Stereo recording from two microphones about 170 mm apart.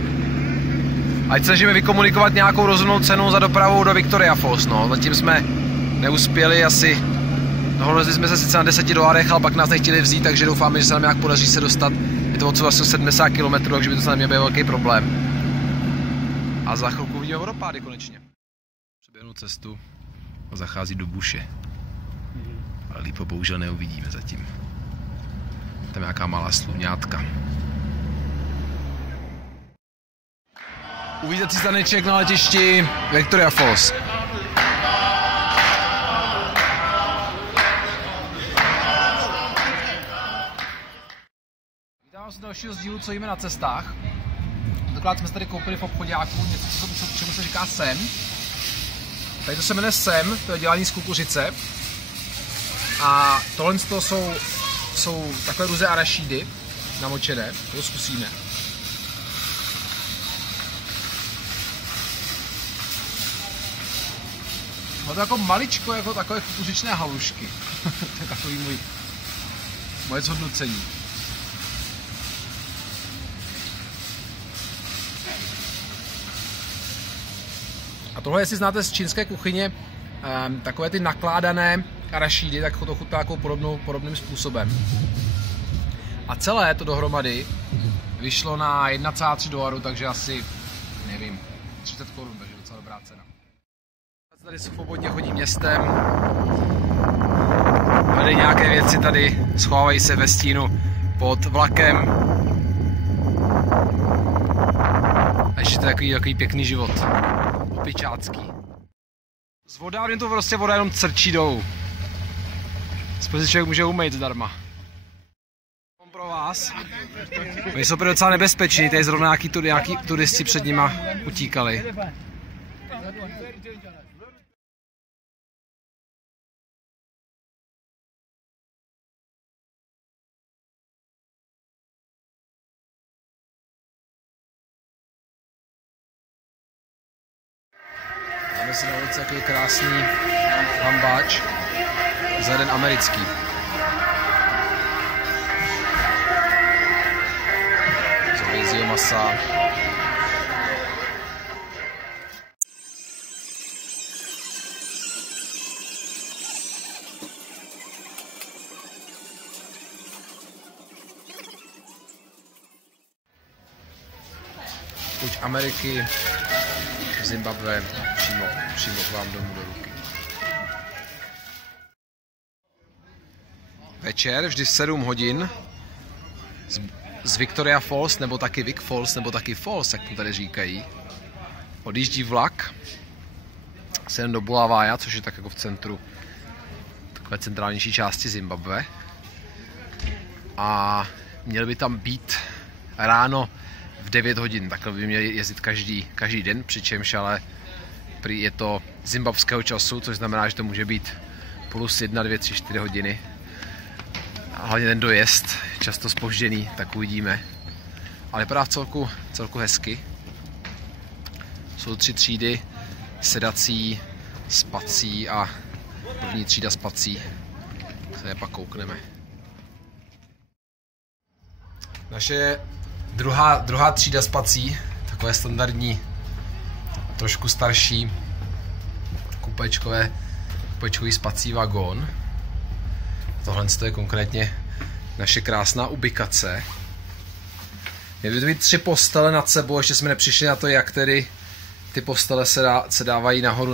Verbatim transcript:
Ať snažíme vykomunikovat nějakou rozumnou cenu za dopravu do Victoria Falls, no. Zatím jsme neuspěli asi. Dohodli jsme se sice na deseti dolarech, ale pak nás nechtěli vzít, takže doufáme, že se nám nějak podaří se dostat. Je to odsud asi sedmdesát kilometrů, takže by to snad neměl být velký problém. A za chvilku vidíme vodopády konečně. Přeběhnu cestu a zachází do buše. Ale líp ho bohužel neuvidíme zatím. Tam je nějaká malá sluňátka. Uvítací staneček na letišti Victoria Falls. Vítám vás z dalšího dílu, co jíme na cestách. Tentokrát jsme se tady koupili v obchodáku něco, čemu se říká sem. Tady to se jmenuje sem, to je dělání z kukuřice. A tohle jsou, jsou takové různé arašídy namočené, to zkusíme. Má to jako maličko, jako takové kukuřičné halušky. To je takový můj, moje zhodnocení. A tohle, jestli znáte z čínské kuchyně, um, takové ty nakládané arašídy, tak to chutná jako podobnou, podobným způsobem. A celé to dohromady vyšlo na jedna celá tři dolaru, takže asi, nevím, třicet korun, takže docela dobrá cena. Tady svobodně chodí městem, tady nějaké věci tady schovávají se ve stínu pod vlakem. A ještě to je takový, takový pěkný život, opičácký. Z vodárny to prostě voda jenom crčí dolů. Spíš člověk může umýt zdarma. Mám pro vás. Oni jsou docela nebezpeční, tady zrovna nějaký, nějaký turisti před nima utíkali. Máme si na ulici takový krásný hambáč, za jeden americký. Z hovězího masa. Chuť Ameriky, Zimbabwe, přímo, přímo k vám domů do ruky. Večer, vždy v sedm hodin, z, z Victoria Falls, nebo taky Vic Falls, nebo taky Falls, jak to tady říkají, odjíždí vlak sem do Bulawaja, což je tak jako v centru, takové centrálnější části Zimbabwe. A měl by tam být ráno v devět hodin, takhle by měli jezdit každý, každý den, přičemž ale je to zimbabského času, což znamená, že to může být plus jedna, dvě, tři, čtyři hodiny. A hlavně ten dojezd, často zpožděný, tak uvidíme. Ale vypadá v celku, celku hezky. Jsou tři třídy, sedací, spací a první třída spací. Se pak koukneme. Naše druhá, druhá třída spací, takové standardní, trošku starší kupečkové, kupečkový spací vagón. Tohle je konkrétně naše krásná ubikace. Měly by to být tři postele nad sebou, ještě jsme nepřišli na to, jak tedy ty postele se, dá, se dávají nahoru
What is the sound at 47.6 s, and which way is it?
Speech, 5° left (ahead or behind).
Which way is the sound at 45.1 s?
5° left (ahead or behind).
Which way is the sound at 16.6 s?
5° right (ahead or behind).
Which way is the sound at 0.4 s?
65° left (ahead or behind).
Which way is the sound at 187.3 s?
10° left (ahead or behind).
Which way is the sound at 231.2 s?
15° right (ahead or behind).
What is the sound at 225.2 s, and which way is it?
Speech, 10° right (ahead or behind).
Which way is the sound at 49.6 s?
Centre (ahead or behind).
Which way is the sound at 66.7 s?
Centre (ahead or behind).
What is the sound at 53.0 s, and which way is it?
Speech, centre (ahead or behind).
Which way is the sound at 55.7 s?
5° right (ahead or behind).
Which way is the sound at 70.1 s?
5° left (ahead or behind).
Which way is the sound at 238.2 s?
5° right (ahead or behind).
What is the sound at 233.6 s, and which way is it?
Speech, 10° right (ahead or behind).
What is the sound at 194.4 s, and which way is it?
Speech, 10° left (ahead or behind).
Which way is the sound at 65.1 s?
5° left (ahead or behind).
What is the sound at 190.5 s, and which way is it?
Speech, 5° left (ahead or behind).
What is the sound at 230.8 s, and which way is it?
Speech, centre (ahead or behind).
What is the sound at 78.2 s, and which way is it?
Speech, centre (ahead or behind).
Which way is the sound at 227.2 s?
10° right (ahead or behind).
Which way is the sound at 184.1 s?
15° left (ahead or behind).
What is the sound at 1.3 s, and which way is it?
A man's voice, 10° left (ahead or behind).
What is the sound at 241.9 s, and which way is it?
Speech, 5° right (ahead or behind).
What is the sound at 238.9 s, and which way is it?
Speech, 15° right (ahead or behind).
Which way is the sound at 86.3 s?
Centre (ahead or behind).